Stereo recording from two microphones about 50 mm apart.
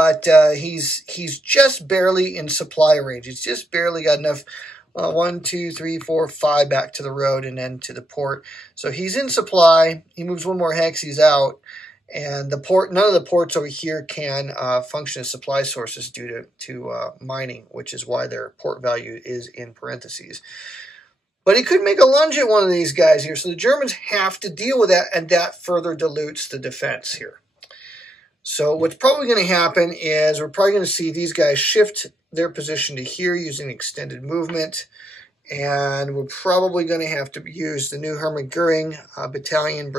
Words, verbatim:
but uh, he's he's just barely in supply range. It's just barely got enough. Uh, one, two, three, four, five back to the road and then to the port. So he's in supply. He moves one more hex, he's out. And the port, none of the ports over here can uh, function as supply sources due to, to uh, mining, which is why their port value is in parentheses. But he could make a lunge at one of these guys here. So the Germans have to deal with that, and that further dilutes the defense here. So what's probably going to happen is we're probably going to see these guys shift their position to here using extended movement. And we're probably going to have to use the new Hermann Göring uh, battalion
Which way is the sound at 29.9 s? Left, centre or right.
Left.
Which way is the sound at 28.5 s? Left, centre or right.
Centre.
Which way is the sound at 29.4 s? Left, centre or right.
Centre.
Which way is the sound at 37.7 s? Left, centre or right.
Left.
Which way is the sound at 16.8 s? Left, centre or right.
Left.